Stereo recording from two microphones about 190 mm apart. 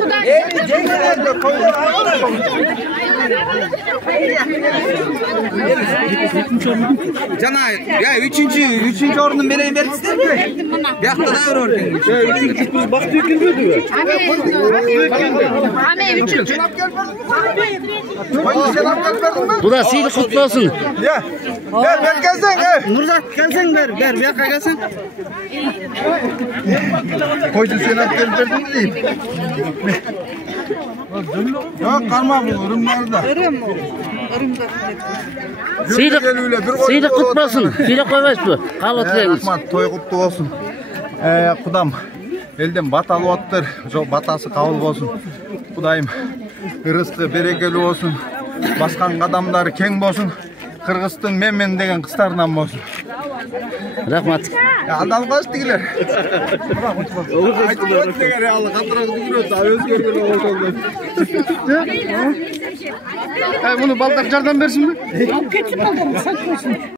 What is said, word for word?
Jana, ya üçüncü, üçüncü orunun beni verirsin mi? Yakta da ver orada. Üçüncü kız baktı yükülmüyordu mu? Abi üçüncü. Bu da siydi kutlu olsun. Ya, ver, ver gelsen, ver. Nurzat gelsen ver, ver, bir yaka gelsen. Koydu sen at gelip verdin mi? Yok karma bu, ırımlarda. Irım mı? Irımda. Siydi kutlu olsun, siydi koymaz bu. Kal oturayız. Rahmat, toy kutlu olsun. Kudam, elden bat alıp attır, batası kabul olsun. Kudayım, ırıstı, berekeli olsun. Baskan adamları keng olsun. Kırgız'tın memmen degen kıstarından olsun. Rahmat. Aldal koş digiler. Aytı öt deger ya Allah katırağız digiler. Daha özgürgün olmuş oldu. Bunu baldak jardan versin mi? Yok kötü baldak. Sen koysun.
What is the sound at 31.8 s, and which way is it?
Speech, 15° left (ahead or behind).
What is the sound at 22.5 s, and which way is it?
Speech, 70° left (ahead or behind).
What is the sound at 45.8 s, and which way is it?
Speech, 5° left (ahead or behind).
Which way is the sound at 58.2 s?
40° right (ahead or behind).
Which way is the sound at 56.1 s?
55° left (ahead or behind).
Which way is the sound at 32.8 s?
40° left (ahead or behind).